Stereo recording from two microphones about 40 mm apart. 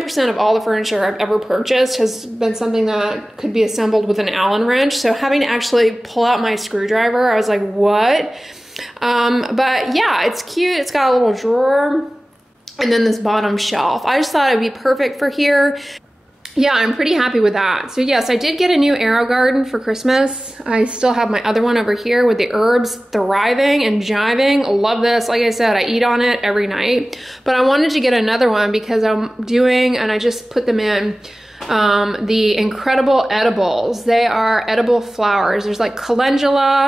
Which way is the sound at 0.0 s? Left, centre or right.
Centre.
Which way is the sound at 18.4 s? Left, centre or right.
Centre.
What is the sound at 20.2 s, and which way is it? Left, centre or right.
A woman's voice, right.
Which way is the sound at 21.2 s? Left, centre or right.
Centre.